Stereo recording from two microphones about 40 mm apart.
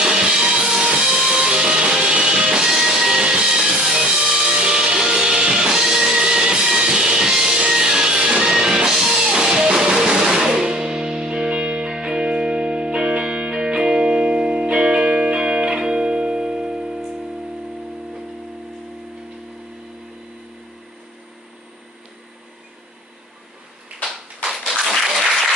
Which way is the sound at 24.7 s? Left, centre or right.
Centre.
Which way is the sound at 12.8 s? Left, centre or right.
Right.